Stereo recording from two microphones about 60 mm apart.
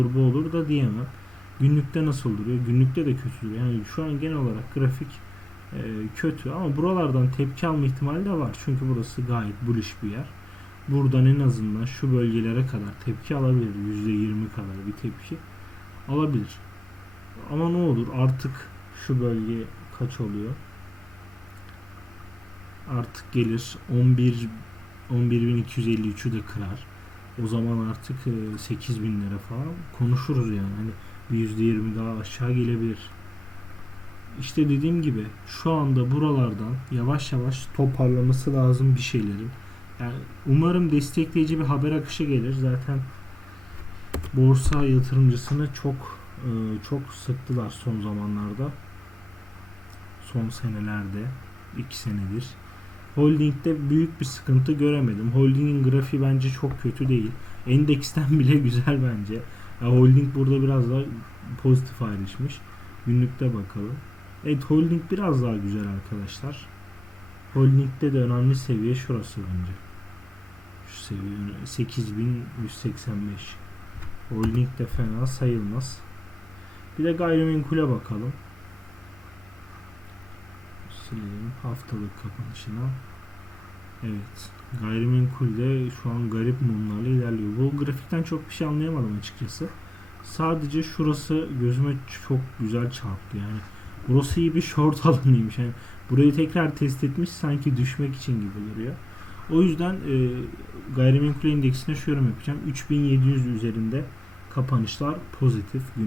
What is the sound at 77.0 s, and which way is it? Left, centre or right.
Speech, centre.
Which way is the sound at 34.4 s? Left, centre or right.
Centre.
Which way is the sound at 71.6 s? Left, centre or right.
Centre.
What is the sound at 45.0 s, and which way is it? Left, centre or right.
Speech, centre.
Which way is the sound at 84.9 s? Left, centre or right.
Centre.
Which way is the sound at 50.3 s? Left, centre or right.
Left.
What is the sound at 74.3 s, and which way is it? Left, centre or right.
Speech, centre.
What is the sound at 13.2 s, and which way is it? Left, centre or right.
Speech, centre.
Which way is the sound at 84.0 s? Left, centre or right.
Centre.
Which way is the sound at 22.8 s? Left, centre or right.
Centre.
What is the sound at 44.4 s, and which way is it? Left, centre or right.
Speech, centre.